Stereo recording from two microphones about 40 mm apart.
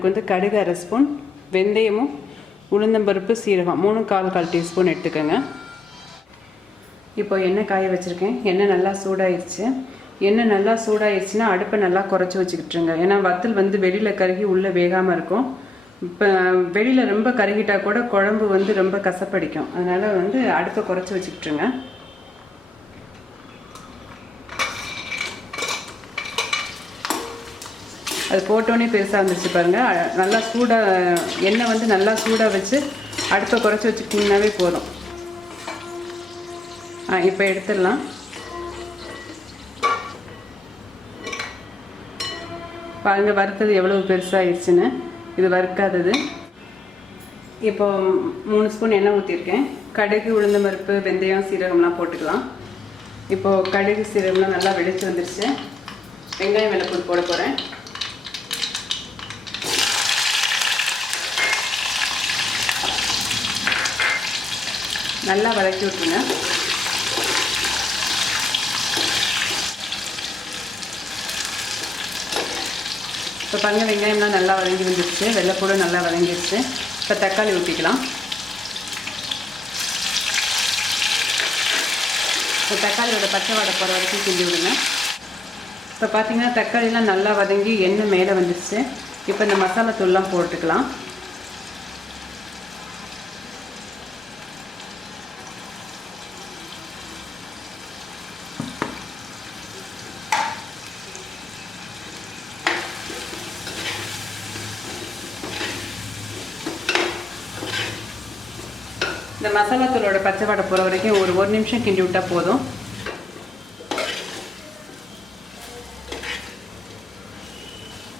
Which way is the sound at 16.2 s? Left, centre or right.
Right.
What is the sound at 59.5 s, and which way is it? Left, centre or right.
Frying, centre.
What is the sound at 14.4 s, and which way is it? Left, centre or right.
A man's voice, right.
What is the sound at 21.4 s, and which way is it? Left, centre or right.
A woman's voice, right.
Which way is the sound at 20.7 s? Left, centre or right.
Centre.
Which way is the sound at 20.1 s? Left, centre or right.
Right.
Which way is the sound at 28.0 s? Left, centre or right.
Centre.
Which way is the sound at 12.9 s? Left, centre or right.
Right.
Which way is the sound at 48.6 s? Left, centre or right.
Centre.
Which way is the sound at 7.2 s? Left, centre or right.
Right.